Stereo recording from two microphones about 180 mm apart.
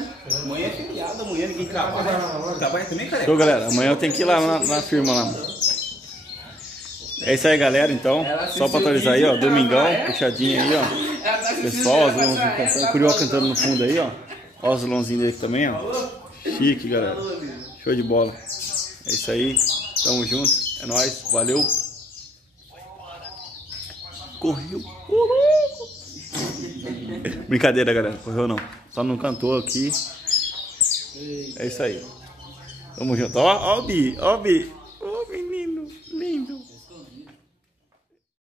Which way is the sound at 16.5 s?
55° left (ahead or behind).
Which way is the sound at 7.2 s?
Centre (ahead or behind).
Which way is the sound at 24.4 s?
Centre (ahead or behind).